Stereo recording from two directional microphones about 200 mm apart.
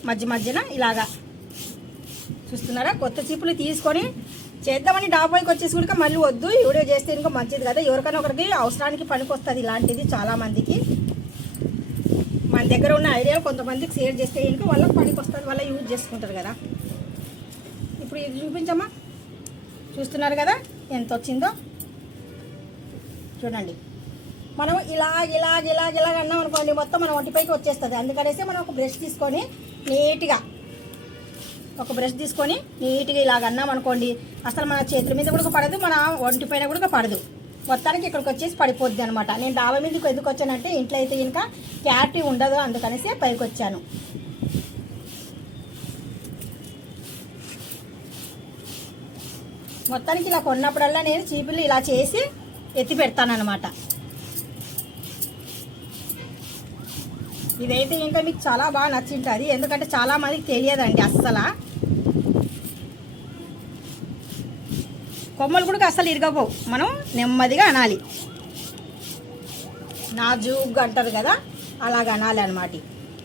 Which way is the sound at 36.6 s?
15° left (ahead or behind).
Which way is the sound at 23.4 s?
20° left (ahead or behind).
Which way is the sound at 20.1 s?
5° left (ahead or behind).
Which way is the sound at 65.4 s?
Centre (ahead or behind).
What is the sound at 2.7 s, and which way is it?
A woman's voice, centre (ahead or behind).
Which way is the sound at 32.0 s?
15° left (ahead or behind).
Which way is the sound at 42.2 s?
20° left (ahead or behind).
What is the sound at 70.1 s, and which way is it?
A woman's voice, 15° left (ahead or behind).